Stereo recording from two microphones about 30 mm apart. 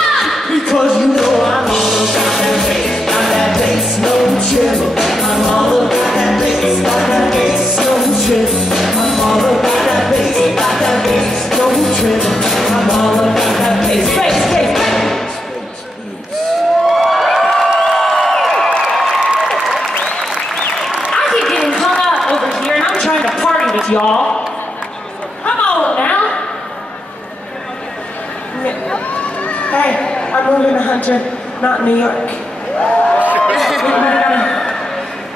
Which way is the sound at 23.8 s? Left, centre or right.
Left.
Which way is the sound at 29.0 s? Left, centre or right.
Left.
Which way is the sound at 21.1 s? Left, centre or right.
Centre.